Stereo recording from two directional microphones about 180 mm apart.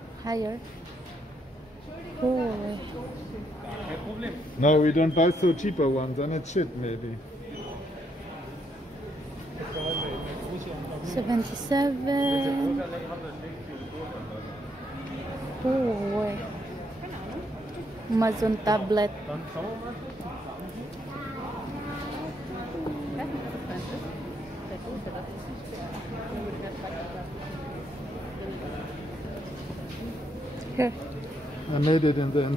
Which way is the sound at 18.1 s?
20° right (ahead or behind).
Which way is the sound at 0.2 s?
20° right (ahead or behind).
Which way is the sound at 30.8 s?
15° right (ahead or behind).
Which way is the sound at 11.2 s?
20° right (ahead or behind).